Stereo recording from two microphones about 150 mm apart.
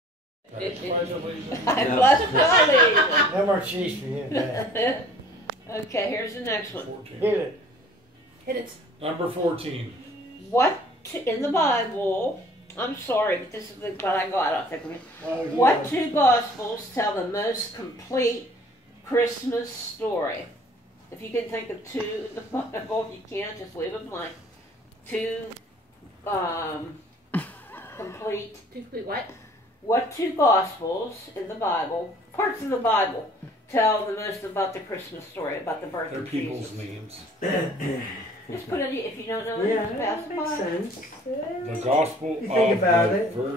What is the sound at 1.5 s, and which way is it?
A woman's voice, 20° left (ahead or behind).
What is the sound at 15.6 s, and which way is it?
A woman's voice, 15° left (ahead or behind).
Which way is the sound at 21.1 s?
20° left (ahead or behind).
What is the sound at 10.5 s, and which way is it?
Speech, 20° left (ahead or behind).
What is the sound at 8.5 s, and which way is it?
A woman's voice, 75° right (ahead or behind).